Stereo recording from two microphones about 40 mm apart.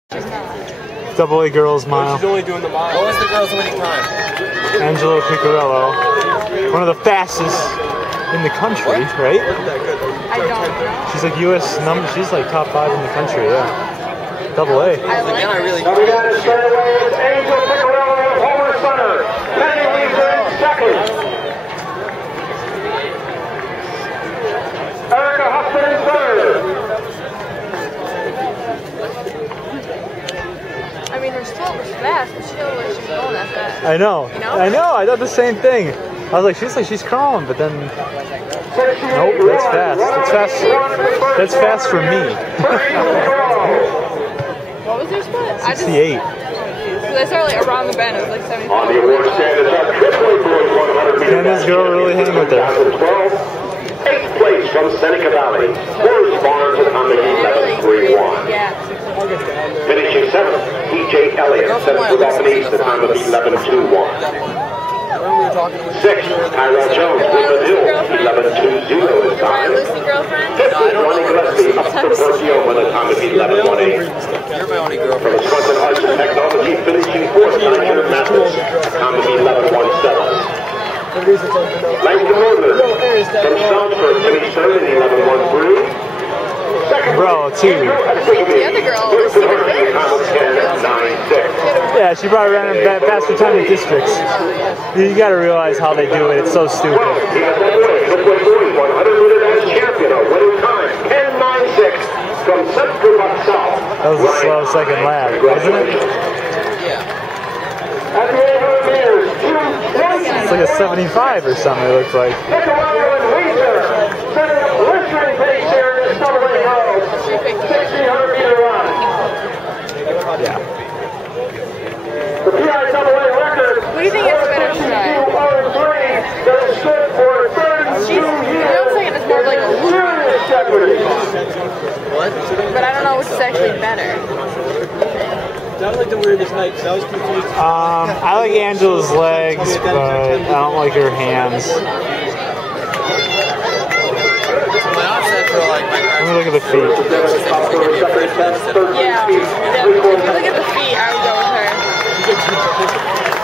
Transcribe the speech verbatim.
Double A girls mile. She's only doing the mile. What was the girls' winning time? Angelo Piccarello, one of the fastest in the country, what? Right? I don't know. She's like U S number. She's like top five in the country. Yeah. Double A. I like yeah, I really. Now we got it straight away. It's Angelo Piccarello, Homer Center. Penny Weaver in second. Erica Huffman in third. I mean, her slope was fast, but she didn't look like she was going that fast. I know. You know. I know. I thought the same thing. I was like, she's like she's crawling, but then nope, that's fast. That's fast. That's fast for me. What was their split? sixty-eight. So they started like around the bend. It was like seventy-five. Can this girl really hang with her? Eighth place from Seneca Valley. Forest Barnes and Amity seven three one. Finishing seventh, P J Elliott, seventh with Japanese, the time of eleven two one. Sixth, Tyrell Jones, Woodland Hill, eleven two zero is time. Fifth, Ronnie Gillespie, up from Percio with a time of eleven one eight. From Wisconsin Arts and Technology, finishing fourth, Nigel Mathis, time of eleven one seven. Langston Roadler, from Stamford, finished third in eleven one three. Bro, two. The other girl was yeah, she brought around a faster time in districts. You gotta realize how they do it. It's so stupid. one hundred meter champion, winning time ten nine six from Central South. That was a slow second lap, wasn't it? It's like a seventy-five or something. It looks like. Yeah. The P I double A record. What do you think it's better tonight? That is stood for thirty-two years. You know, I'm saying it's more like a what? But I don't know which is actually better. That was like the weirdest night. I was confused. Um, I like Angela's legs, but I don't like her hands. Let me look at the feet. Yeah, look at the feet. I would go with her.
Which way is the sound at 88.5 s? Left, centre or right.
Centre.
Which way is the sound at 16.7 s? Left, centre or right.
Right.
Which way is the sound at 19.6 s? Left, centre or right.
Centre.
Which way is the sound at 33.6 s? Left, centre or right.
Centre.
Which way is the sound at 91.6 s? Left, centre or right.
Centre.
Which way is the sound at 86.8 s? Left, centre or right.
Centre.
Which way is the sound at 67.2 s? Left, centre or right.
Centre.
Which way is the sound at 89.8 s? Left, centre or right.
Centre.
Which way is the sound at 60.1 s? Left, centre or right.
Centre.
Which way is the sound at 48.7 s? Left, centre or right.
Centre.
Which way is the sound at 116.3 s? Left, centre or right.
Centre.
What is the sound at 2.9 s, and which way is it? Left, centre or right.
Speech, centre.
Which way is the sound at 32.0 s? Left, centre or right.
Centre.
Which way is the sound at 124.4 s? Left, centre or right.
Centre.